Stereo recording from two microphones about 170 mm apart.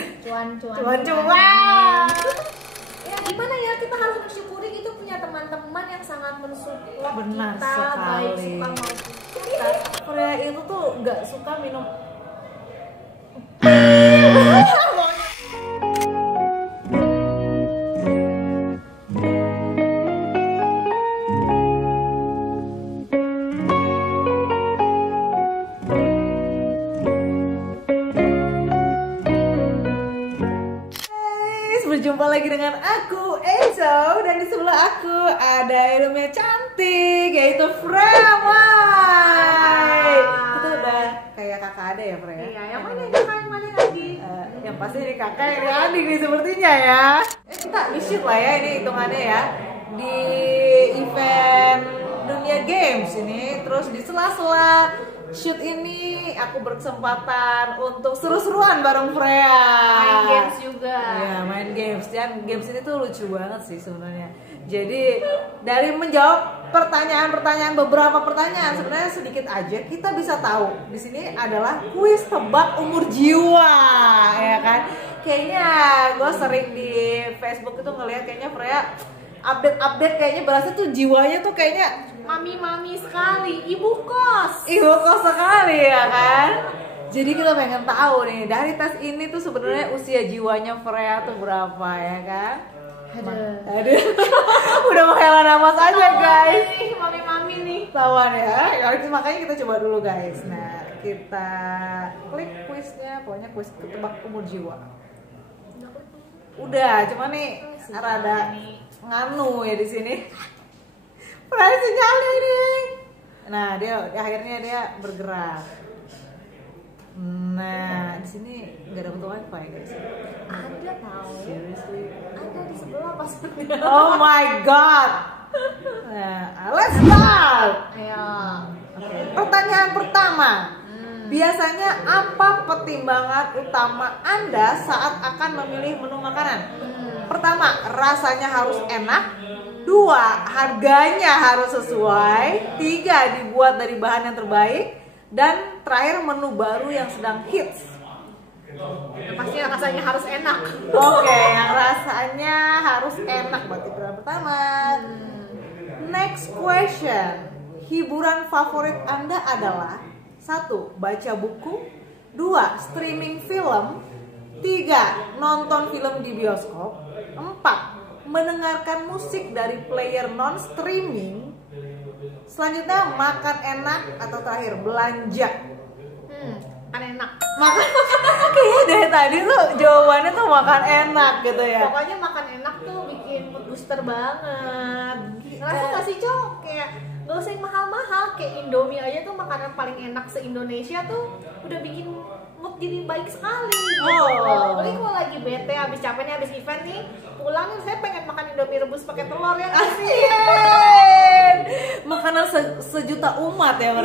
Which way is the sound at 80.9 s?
40° right (ahead or behind).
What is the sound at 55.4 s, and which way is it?
A woman's voice, 25° right (ahead or behind).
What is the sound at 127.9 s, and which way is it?
Speech, 20° left (ahead or behind).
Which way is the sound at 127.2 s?
15° right (ahead or behind).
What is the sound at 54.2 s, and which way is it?
A woman's voice, 15° right (ahead or behind).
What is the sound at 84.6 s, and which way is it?
A woman's voice, 50° right (ahead or behind).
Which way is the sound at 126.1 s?
20° right (ahead or behind).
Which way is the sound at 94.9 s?
10° right (ahead or behind).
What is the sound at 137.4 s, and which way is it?
A woman's voice, 5° right (ahead or behind).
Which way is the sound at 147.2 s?
10° right (ahead or behind).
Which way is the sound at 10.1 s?
10° right (ahead or behind).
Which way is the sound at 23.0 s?
Centre (ahead or behind).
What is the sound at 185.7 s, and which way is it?
A woman's voice, 25° left (ahead or behind).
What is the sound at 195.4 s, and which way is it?
A woman's voice, 10° left (ahead or behind).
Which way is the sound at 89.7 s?
Centre (ahead or behind).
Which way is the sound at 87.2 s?
25° right (ahead or behind).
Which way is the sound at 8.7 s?
Centre (ahead or behind).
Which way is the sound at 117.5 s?
20° right (ahead or behind).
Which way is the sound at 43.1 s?
Centre (ahead or behind).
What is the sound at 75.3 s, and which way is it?
A woman's voice, 10° right (ahead or behind).